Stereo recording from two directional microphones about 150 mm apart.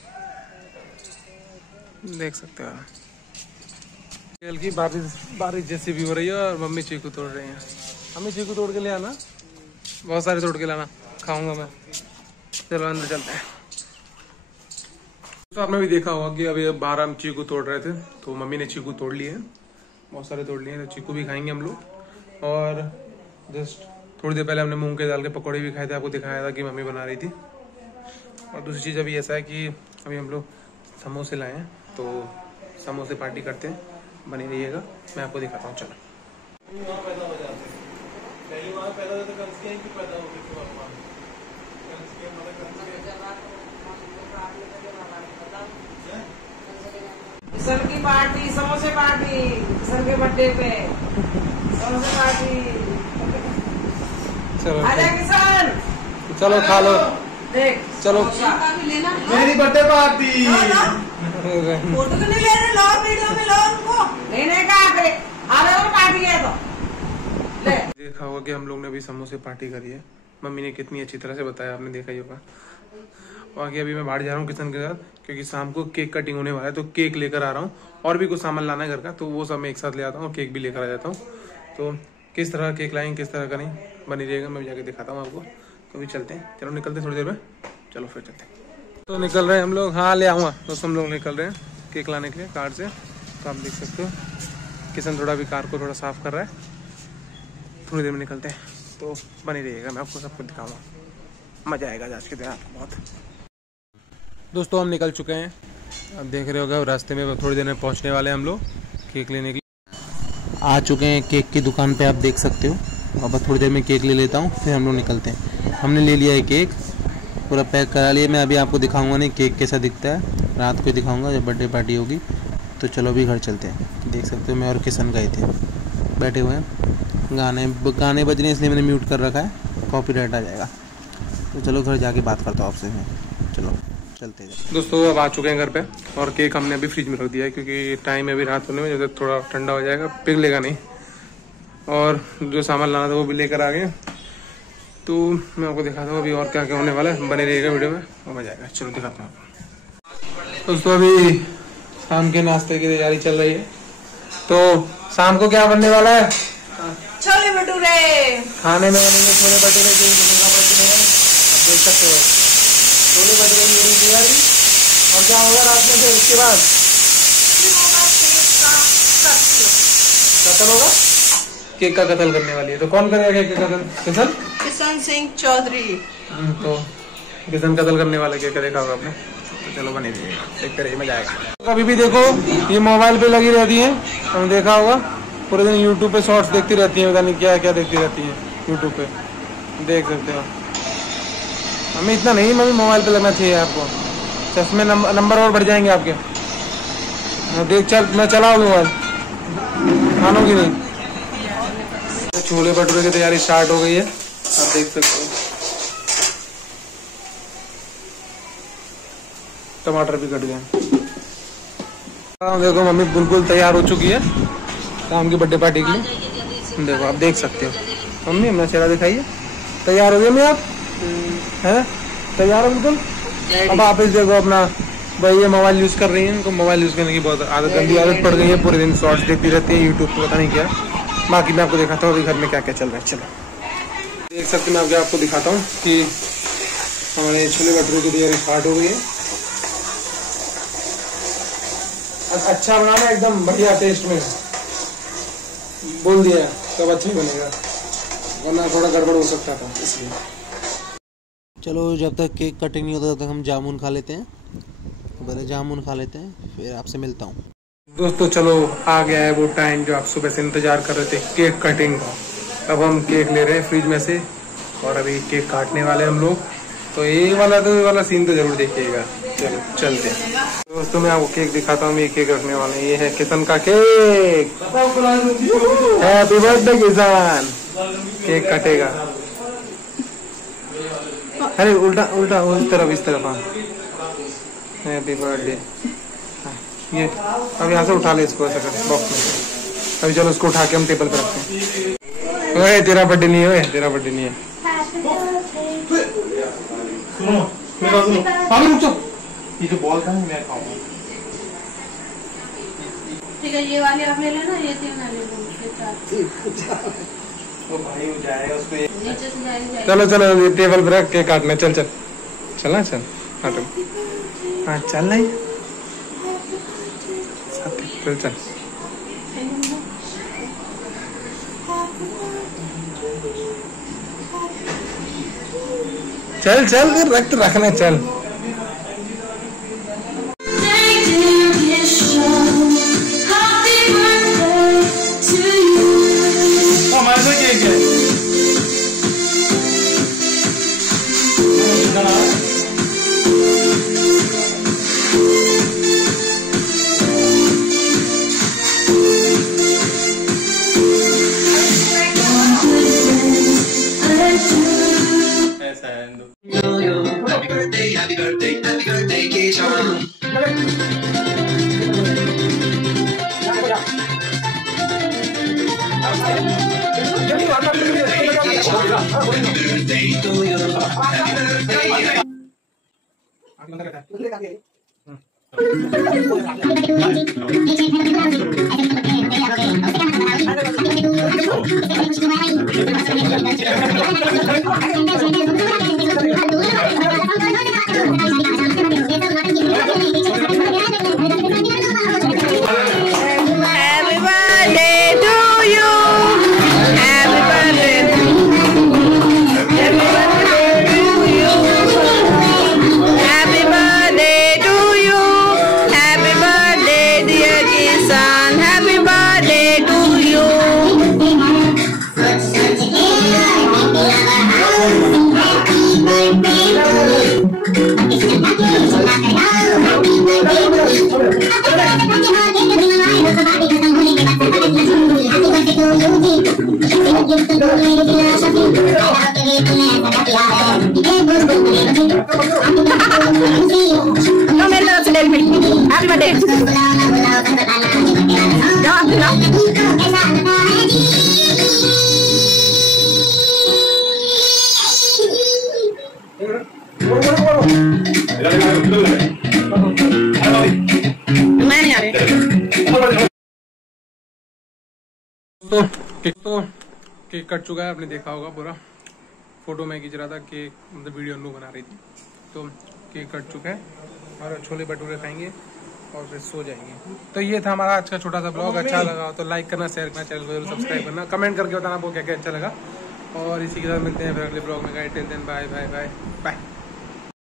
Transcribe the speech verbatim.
देख सकते हो खेल की बारिश बारिश जैसी भी हो रही है और मम्मी चीकू तोड़ रही हैं। मम्मी चीकू तोड़ के ले आना, बहुत सारे तोड़ के लाना, खाऊंगा मैं। चलो अंदर चलते हैं। तो आपने भी देखा होगा कि अभी बाहर हम चीकू तोड़ रहे थे, तो मम्मी ने चीकू तोड़ लिए हैं, बहुत सारे तोड़ लिए हैं, तो चीकू भी खाएंगे हम लोग। और जस्ट थोड़ी देर पहले हमने मूंग के दाल के पकौड़े भी खाए थे, आपको दिखाया था कि मम्मी बना रही थी। और दूसरी चीज़ अभी ऐसा है कि अभी हम लोग समोसे लाए हैं, तो समोसे पार्टी करते हैं, बने रहिएगा, मैं आपको दिखाता हूँ। चलो पहली बार पैदा होता तो कंस की पैदा होगी तो भगवान कंस के मतलब कंस के सन की पार्टी, समोसे पार्टी, सन के बर्थडे पे समोसे पार्टी। चलो आजा किसान, चलो खा लो, देख चलो मेरी बर्थडे पार्टी। फोटो तो नहीं ले रहे, लो वीडियो में लो उनको, नहीं नहीं कहा करे आधा पार्टी है तो। देखा होगा कि हम लोग ने अभी समोसे पार्टी करी है, मम्मी ने कितनी अच्छी तरह से बताया, आपने देखा ही होगा। और आगे अभी मैं बाहर जा रहा हूँ किशन के साथ, क्योंकि शाम को केक कटिंग होने वाला है, तो केक लेकर आ रहा हूँ, और भी कुछ सामान लाना है घर का, तो वो सब मैं एक साथ ले आता हूँ और केक भी लेकर आ जाता हूँ। तो किस तरह केक लाएंगे, किस तरह का नहीं, बनी रहेगा, मैं जाके दिखाता हूँ आपको। तो भी चलते हैं, चलो निकलते हैं थोड़ी देर में, चलो फिर चलते हैं। तो निकल रहे हैं हम लोग, हाँ ले आऊँगा दोस्त, हम लोग निकल रहे हैं केक लाने के लिए कार से। तो आप देख सकते हो किशन थोड़ा भी कार को थोड़ा साफ कर रहा है, थोड़ी देर में निकलते हैं, तो बनी रहिएगा, मैं आपको सब कुछ दिखाऊंगा, मजा आएगा आज के दिन आपको बहुत। दोस्तों हम निकल चुके हैं, अब देख रहे होगा रास्ते में थोड़ी देर में पहुंचने वाले हैं हम लोग केक लेने के लिए। आ चुके हैं केक की दुकान पे, आप देख सकते हो। अब थोड़ी देर में केक ले लेता हूँ, फिर हम लोग निकलते हैं। हमने ले लिया है केक, पूरा पैक करा लिया। मैं अभी आपको दिखाऊंगा नहीं केक कैसा दिखता है, रात को दिखाऊंगा जब बर्थडे पार्टी होगी। तो चलो अभी घर चलते हैं। देख सकते हो मैं और किशन गए थे, बैठे हुए हैं, गाने गाने बज रहे हैं, इसलिए मैंने म्यूट कर रखा है, कॉपीराइट आ जाएगा। तो चलो घर जाके बात करता हूँ आपसे मैं, चलो चलते हैं। दोस्तों अब आ चुके हैं घर पे, और केक हमने अभी फ्रिज में रख दिया है, क्योंकि टाइम है अभी रात होने में, जब थोड़ा ठंडा हो जाएगा पिघलेगा नहीं। और जो सामान लाना था वो भी लेकर आ गए, तो मैं आपको दिखाता हूँ अभी और क्या क्या होने वाला है, बने रहिएगा वीडियो में, और मजा आएगा। चलो दिखाता हूँ दोस्तों। अभी शाम के नाश्ते की तैयारी चल रही है, तो शाम को क्या बनने वाला है? छोले भटूरे। खाने में बनेंगे छोले भटूरे, आप देख सकते हो छोले भटूरे की मेरी तैयारी। और क्या होगा रात में फिर उसके बाद? कतल होगा, केक का कतल करने वाली है। तो कौन करेगा केक का कतल? किशन किशन सिंह चौधरी। तो किशन कतल करने वाला केक का देखा होगा आपने, तो चलो बने देखते रहिए, मजा आएगा। कभी भी देखो ये मोबाइल पे लगी रहती है, हमने देखा होगा पूरे दिन यूट्यूब पे शॉर्ट्स देखती रहती है, पता नहीं क्या क्या देखती रहती है यूट्यूब पे, देख सकते हो। हमें इतना नहीं, मम्मी मोबाइल पे लगना चाहिए आपको, चश्मे नंबर नंबर और बढ़ जाएंगे आपके। देख चल मैं चलाऊँ मोबाइल, खानों की नहीं। छोले भटूरे की तैयारी स्टार्ट हो गई है, आप देख सकते हो। टमाटर भी कट गए। देखो मम्मी बिल्कुल तैयार हो चुकी है शाम की बर्थडे पार्टी के लिए। देखो आप देख सकते हो मम्मी, अपना चेहरा दिखाइए। तैयार हो गए मैं, आप हैं तैयार हो बिल्कुल। अब आप इस देखो अपना भाई ये मोबाइल यूज कर रही है, इनको मोबाइल यूज करने की बहुत आदत गंदी आदत पड़ गई है, पूरे दिन शॉर्ट्स देखती रहती है यूट्यूब पे, पता नहीं क्या। बाकी मैं आपको दिखाता हूँ घर में क्या क्या चल रहा है। चलो देख सकते मैं आपको दिखाता हूँ कि हमारे छोले भटूरे की तैयारी स्टार्ट हो गई है। अच्छा बनाना एकदम बढ़िया टेस्ट में, बोल दिया तब अच्छा ही बनेगा, वरना थोड़ा गड़बड़ हो सकता था इसलिए। चलो जब तक केक कटिंग नहीं होता तब तक हम जामुन खा लेते हैं। पहले जामुन खा लेते हैं फिर आपसे मिलता हूँ। दोस्तों चलो आ गया है वो टाइम जो आप सुबह से इंतजार कर रहे थे, केक कटिंग का। अब हम केक ले रहे हैं फ्रिज में से और अभी केक काटने वाले हम लोग। तो ये वाला तो ये वाला सीन तो जरूर देखिएगा। चलो चलते हैं दोस्तों, मैं आपको केक दिखाता हूँ। ये केक रखने वाले हैं, ये है किशन का cake. Happy birthday Kishan. Cake कटेगा। अरे उल्टा उल्टा उस तरफ इस तरफ। हाँ हैप्पी बर्थडे। ये अब यहाँ से उठा ले इसको ऐसा कर बॉक्स में। अभी चलो उसको उठा के हम टेबल पे रखते हैं। ओए तेरा बर्थडे नहीं है, तेरा बर्थडे नहीं है। सुनो मेरा सुनो, पानी रुक जाओ। ये जो बॉल था मैं खाऊंगा। ठीक है ये वाले आप ले लेना, ये तीन ना ले लो। तो भाई हो जाएगा उसको नीचे से जाएगा। चलो चलो ये टेबल पे रख के काटना। चल चल चलना चल काटो। हाँ चल नहीं चल चल। चल चल फिर रख रखना चल। Happy birthday, happy birthday, Kishan. Happy birthday to you. Happy birthday. तो केक तो केक कट चुका है, आपने देखा होगा पूरा। फोटो मैं खींच रहा था, केक मतलब वीडियो अनु बना रही थी। तो केक कट चुका है और छोले भटूरे खाएंगे और फिर सो जाएंगे। तो ये था हमारा आज का छोटा सा ब्लॉग। अच्छा लगा तो लाइक करना, शेयर करना, चैनल को जरूर सब्सक्राइब करना, कमेंट करके बताना आपको क्या क्या अच्छा लगा। और इसी के साथ मिलते हैं फिर अगले ब्लॉग में। Guide till then bye bye bye bye.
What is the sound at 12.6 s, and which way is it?
A man's voice, 5° left (ahead or behind).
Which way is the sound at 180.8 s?
10° right (ahead or behind).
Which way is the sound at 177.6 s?
10° right (ahead or behind).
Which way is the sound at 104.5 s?
20° left (ahead or behind).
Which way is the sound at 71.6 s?
5° right (ahead or behind).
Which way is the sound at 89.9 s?
Centre (ahead or behind).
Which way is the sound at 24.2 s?
10° right (ahead or behind).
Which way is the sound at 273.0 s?
10° right (ahead or behind).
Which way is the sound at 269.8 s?
5° right (ahead or behind).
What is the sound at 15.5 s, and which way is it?
A man's voice, 10° right (ahead or behind).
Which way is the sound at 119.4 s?
20° left (ahead or behind).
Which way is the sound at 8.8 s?
5° left (ahead or behind).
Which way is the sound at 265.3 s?
5° right (ahead or behind).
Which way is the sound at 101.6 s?
15° right (ahead or behind).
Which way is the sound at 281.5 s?
10° right (ahead or behind).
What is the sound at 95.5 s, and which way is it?
Speech, centre (ahead or behind).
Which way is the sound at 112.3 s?
15° left (ahead or behind).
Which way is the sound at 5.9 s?
Centre (ahead or behind).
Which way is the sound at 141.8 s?
10° right (ahead or behind).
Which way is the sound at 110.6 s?
45° left (ahead or behind).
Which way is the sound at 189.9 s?
10° right (ahead or behind).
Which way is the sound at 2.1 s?
5° right (ahead or behind).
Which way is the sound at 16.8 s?
15° right (ahead or behind).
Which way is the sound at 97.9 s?
15° right (ahead or behind).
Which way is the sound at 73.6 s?
10° right (ahead or behind).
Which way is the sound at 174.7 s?
50° right (ahead or behind).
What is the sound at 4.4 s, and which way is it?
A man's voice, 5° right (ahead or behind).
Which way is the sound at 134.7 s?
10° right (ahead or behind).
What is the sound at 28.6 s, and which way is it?
A man's voice, 10° right (ahead or behind).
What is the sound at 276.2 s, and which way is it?
A man's voice, 5° right (ahead or behind).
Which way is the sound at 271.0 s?
5° right (ahead or behind).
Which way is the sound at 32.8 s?
10° right (ahead or behind).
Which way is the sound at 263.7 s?
15° left (ahead or behind).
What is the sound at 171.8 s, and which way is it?
A man's voice, centre (ahead or behind).